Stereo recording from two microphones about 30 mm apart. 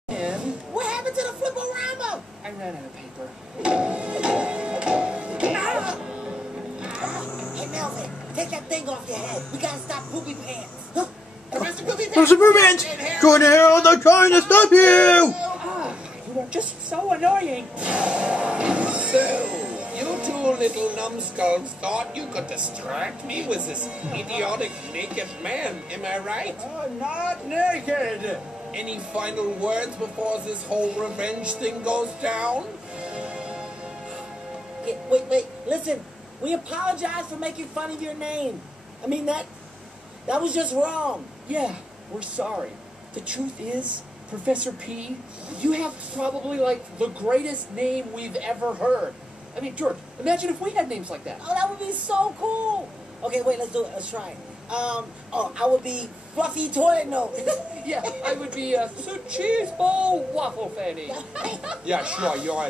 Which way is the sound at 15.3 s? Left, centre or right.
Right.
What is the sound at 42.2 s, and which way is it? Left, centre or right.
A woman's voice, right.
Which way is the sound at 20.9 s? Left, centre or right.
Right.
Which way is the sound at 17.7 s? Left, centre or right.
Right.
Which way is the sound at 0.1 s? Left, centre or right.
Right.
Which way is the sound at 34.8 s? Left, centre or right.
Right.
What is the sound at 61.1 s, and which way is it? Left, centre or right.
Speech, right.